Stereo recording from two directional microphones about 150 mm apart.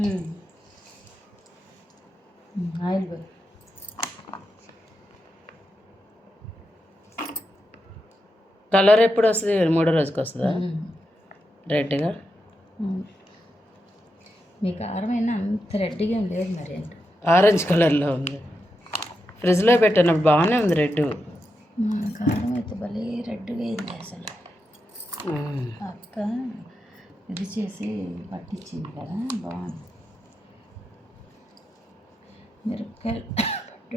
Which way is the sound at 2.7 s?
30° left (ahead or behind).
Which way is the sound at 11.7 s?
10° left (ahead or behind).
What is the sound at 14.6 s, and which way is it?
A woman's voice, 45° left (ahead or behind).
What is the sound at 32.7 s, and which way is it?
Speech, 40° left (ahead or behind).